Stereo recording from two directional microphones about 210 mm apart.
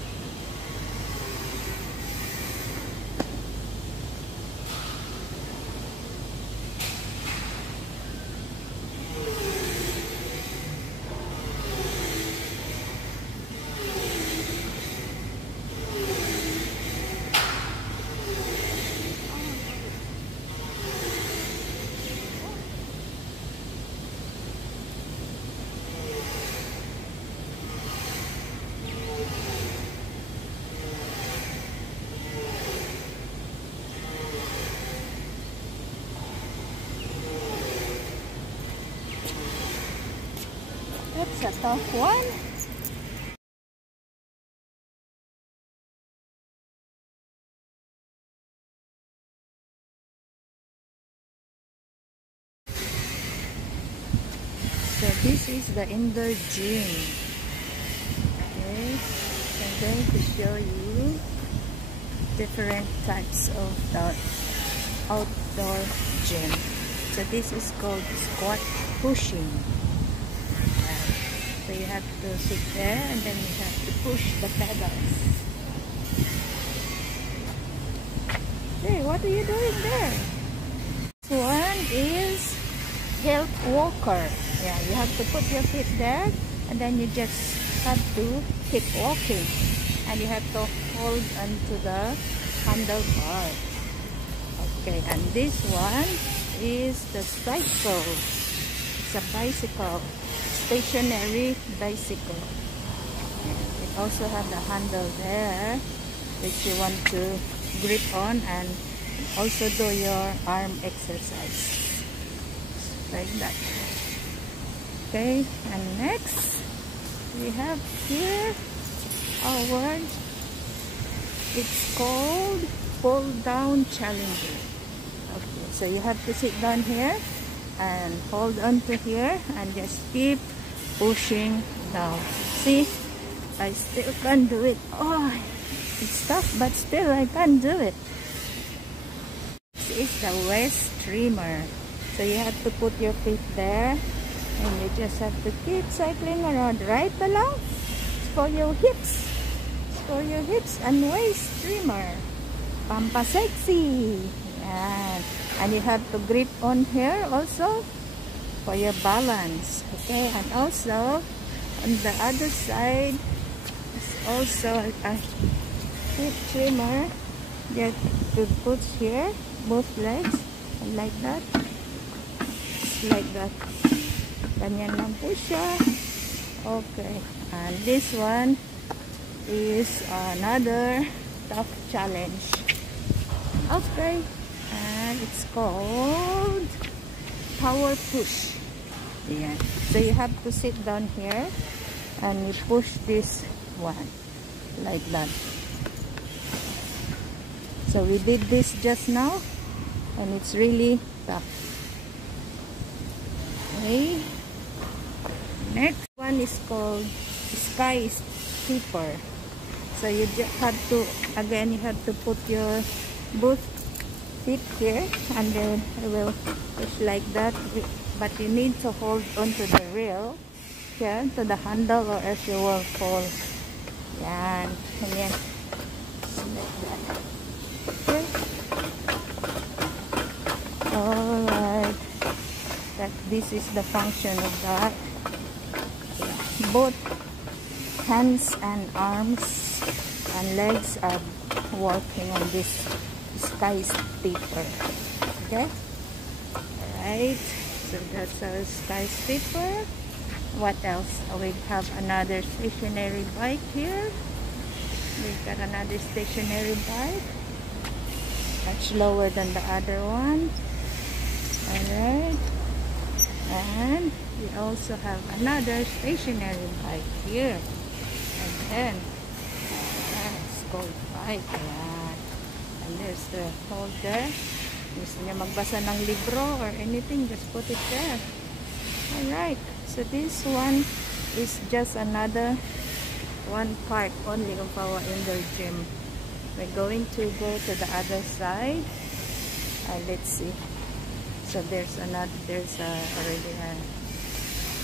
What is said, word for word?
That's a tough one. So this is the indoor gym. Okay, I'm going to show you different types of the outdoor gym. So this is called squat pushing. So you have to sit there and then you have to push the pedals. Hey, what are you doing there? This one is health walker. Yeah, you have to put your feet there and then you just have to keep walking. And you have to hold onto the handlebar. Okay, and this one is the cycle. It's a bicycle. Stationary bicycle. It also has the handle there which you want to grip on and also do your arm exercise like that. Okay, and next we have here our, it's called pull down challenger. Okay, so you have to sit down here and hold on to here and just keep pushing down. See, I still can't do it. Oh, it's tough, but still I can't do it. This is the waist trimmer. So you have to put your feet there and you just have to keep cycling around right along. It's for your hips. It's for your hips and waist trimmer. Pampa sexy. Yeah. And you have to grip on here also for your balance. Okay, and also on the other side is also a hip trimmer that you put here, both legs, and like that. It's like that. Ganyan lang po siya. Okay, and this one is another tough challenge. Okay, and it's called power push. Yeah. So you have to sit down here and you push this one like that. So we did this just now and it's really tough. Okay. Next one is called sky skipper. So you just have to, again, you have to put your both feet here and then it will push like that, but you need to hold onto the rail here, to the handle, or else you will fall. Yan. And then like that. Okay. Alright. That this is the function of that. Both hands and arms and legs are working on this sky skipper. Okay, alright, so that's our sky skipper. What else? We have another stationary bike here. We've got another stationary bike, much lower than the other one. Alright, and we also have another stationary bike here, and then that's called bike. Yeah. And there's the holder. Gusto niya magbasa ng libro or anything, just put it there. Alright, so this one is just another one part only of our indoor gym. We're going to go to the other side. Uh, let's see. So there's another, there's a, already a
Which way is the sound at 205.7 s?
10° right (ahead or behind).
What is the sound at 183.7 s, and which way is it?
Speech, 10° right (ahead or behind).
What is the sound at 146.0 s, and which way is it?
Speech, 5° right (ahead or behind).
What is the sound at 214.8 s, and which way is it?
Speech, 10° right (ahead or behind).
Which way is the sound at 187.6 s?
15° left (ahead or behind).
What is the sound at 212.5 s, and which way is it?
Speech, 15° right (ahead or behind).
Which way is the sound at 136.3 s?
10° right (ahead or behind).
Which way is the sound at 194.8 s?
20° right (ahead or behind).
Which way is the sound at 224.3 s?
10° right (ahead or behind).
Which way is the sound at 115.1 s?
5° right (ahead or behind).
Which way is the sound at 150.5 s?
10° right (ahead or behind).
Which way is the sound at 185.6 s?
10° left (ahead or behind).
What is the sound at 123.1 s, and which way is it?
Speech, centre (ahead or behind).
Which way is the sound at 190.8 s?
10° right (ahead or behind).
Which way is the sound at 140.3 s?
5° right (ahead or behind).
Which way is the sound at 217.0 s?
5° right (ahead or behind).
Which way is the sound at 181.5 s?
5° right (ahead or behind).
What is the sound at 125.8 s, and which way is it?
Speech, 15° right (ahead or behind).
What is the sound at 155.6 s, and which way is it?
Speech, 10° right (ahead or behind).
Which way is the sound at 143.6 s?
5° right (ahead or behind).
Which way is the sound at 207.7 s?
5° right (ahead or behind).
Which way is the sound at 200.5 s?
20° right (ahead or behind).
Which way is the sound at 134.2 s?
15° right (ahead or behind).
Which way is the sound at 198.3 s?
20° right (ahead or behind).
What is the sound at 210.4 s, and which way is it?
Speech, 15° left (ahead or behind).